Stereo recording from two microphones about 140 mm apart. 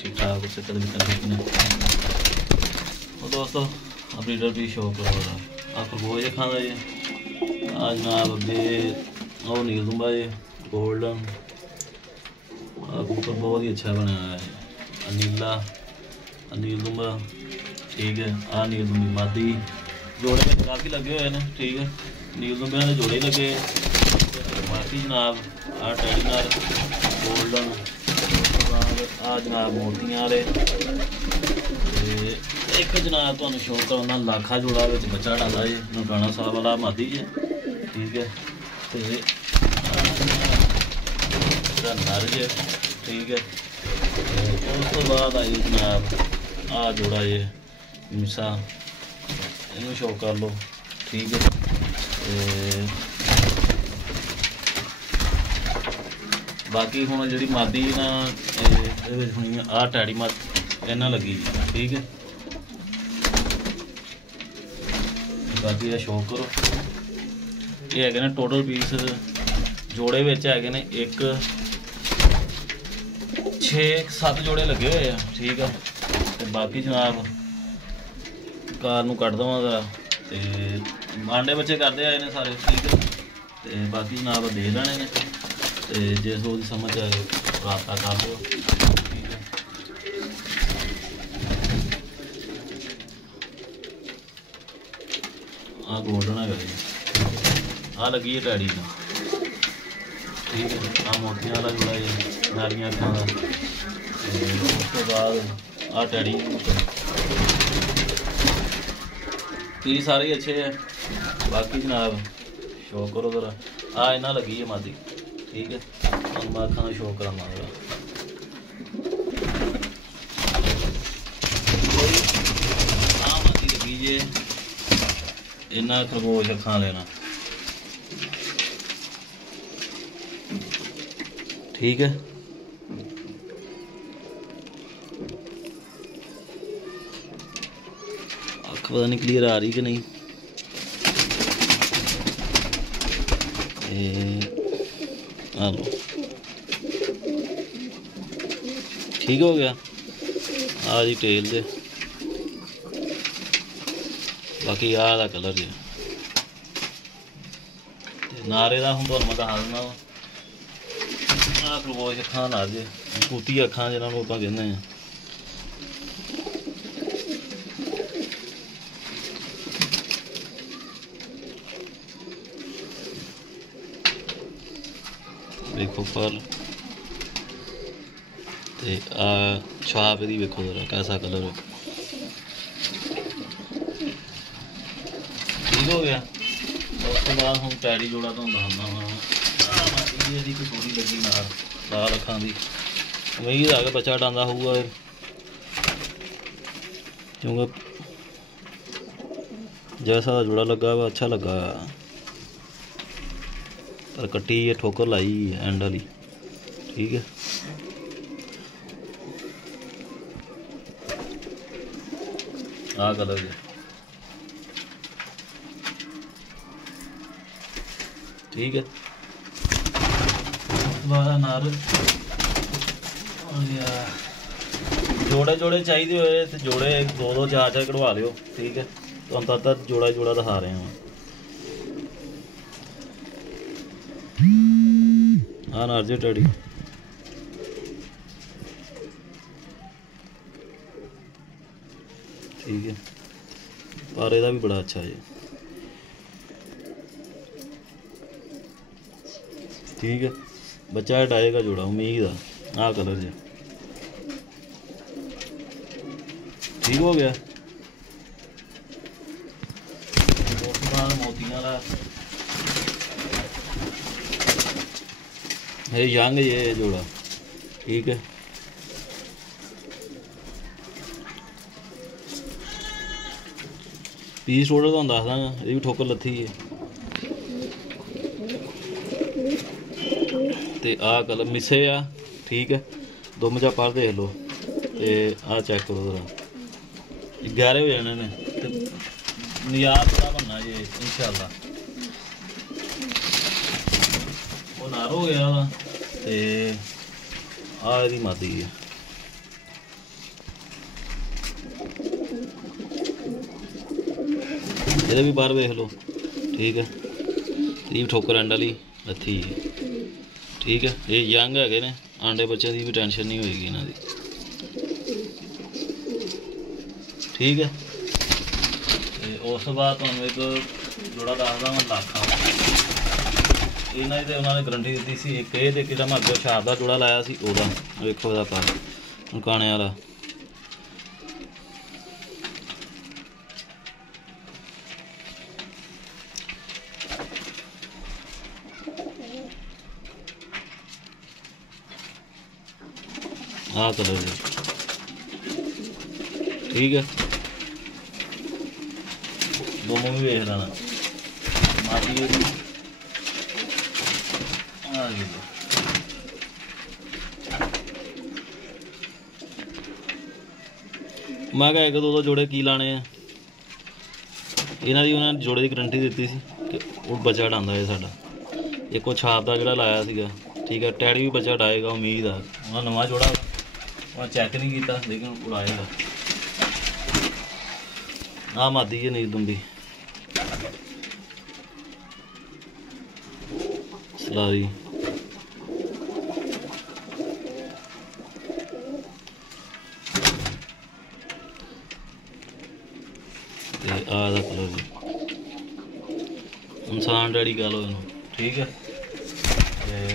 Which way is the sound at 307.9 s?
45° left (ahead or behind).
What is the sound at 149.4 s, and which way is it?
Speech, 40° left (ahead or behind).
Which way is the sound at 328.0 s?
50° left (ahead or behind).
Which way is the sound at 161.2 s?
20° left (ahead or behind).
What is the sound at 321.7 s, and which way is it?
Speech, 25° left (ahead or behind).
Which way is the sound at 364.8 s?
50° left (ahead or behind).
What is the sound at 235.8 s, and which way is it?
Speech, 55° left (ahead or behind).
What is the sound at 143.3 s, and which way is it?
Bird, 20° left (ahead or behind).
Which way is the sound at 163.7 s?
15° left (ahead or behind).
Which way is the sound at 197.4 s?
55° left (ahead or behind).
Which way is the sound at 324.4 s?
20° left (ahead or behind).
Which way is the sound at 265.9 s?
70° left (ahead or behind).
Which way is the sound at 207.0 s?
55° left (ahead or behind).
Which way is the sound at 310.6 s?
40° left (ahead or behind).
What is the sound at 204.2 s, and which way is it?
Speech, 55° left (ahead or behind).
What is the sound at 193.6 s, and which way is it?
Speech, 15° left (ahead or behind).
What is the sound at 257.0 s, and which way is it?
Speech, 60° left (ahead or behind).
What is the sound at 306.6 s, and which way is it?
Speech, 50° left (ahead or behind).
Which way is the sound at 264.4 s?
30° left (ahead or behind).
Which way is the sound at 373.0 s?
40° left (ahead or behind).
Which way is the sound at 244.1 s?
65° left (ahead or behind).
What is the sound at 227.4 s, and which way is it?
A man's voice, 75° left (ahead or behind).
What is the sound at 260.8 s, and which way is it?
Bird, 40° left (ahead or behind).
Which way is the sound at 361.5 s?
50° left (ahead or behind).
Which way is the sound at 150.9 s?
40° left (ahead or behind).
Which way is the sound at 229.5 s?
90° left.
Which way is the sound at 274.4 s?
55° left (ahead or behind).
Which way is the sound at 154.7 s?
40° left (ahead or behind).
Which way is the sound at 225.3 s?
25° left (ahead or behind).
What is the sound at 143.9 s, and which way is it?
Speech, 35° left (ahead or behind).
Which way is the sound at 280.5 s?
55° left (ahead or behind).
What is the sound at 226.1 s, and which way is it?
Speech, 50° left (ahead or behind).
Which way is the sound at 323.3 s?
25° left (ahead or behind).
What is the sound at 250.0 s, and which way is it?
Speech, 55° left (ahead or behind).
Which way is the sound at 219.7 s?
40° left (ahead or behind).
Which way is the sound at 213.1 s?
25° left (ahead or behind).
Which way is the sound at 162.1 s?
5° left (ahead or behind).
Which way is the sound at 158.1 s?
15° left (ahead or behind).